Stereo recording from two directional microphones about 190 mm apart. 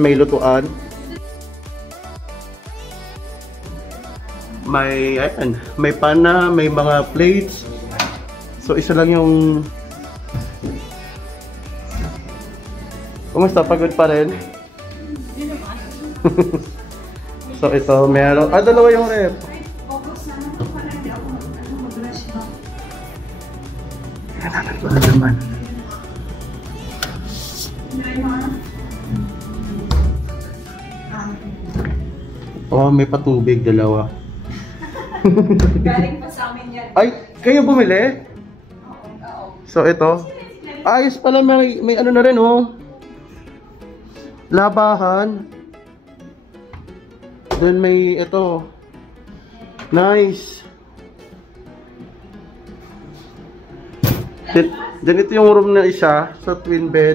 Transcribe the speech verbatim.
May lutuan. May, ayan, may pana, may mga plates. So, isa lang yung... Kumusta? Pagod pa rin? So, ito, meron... Ah, dalawa yung rep. Ayan, alam ko na naman. Oh, may patubig, dalawa. Galing pa sa amin yan. Ay, kayo bumili? Oo, oo. So, ito. Ayos pala, may, may ano na rin, oh. Labahan. Then may ito. Nice. Then, then ito yung room na isa sa twin bed.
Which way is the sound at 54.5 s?
15° left (ahead or behind).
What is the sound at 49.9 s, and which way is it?
A man's voice, 20° left (ahead or behind).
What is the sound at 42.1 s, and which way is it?
A man's voice, 5° left (ahead or behind).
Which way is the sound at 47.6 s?
25° left (ahead or behind).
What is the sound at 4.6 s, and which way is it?
Speech, 10° left (ahead or behind).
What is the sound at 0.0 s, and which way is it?
Speech, 5° left (ahead or behind).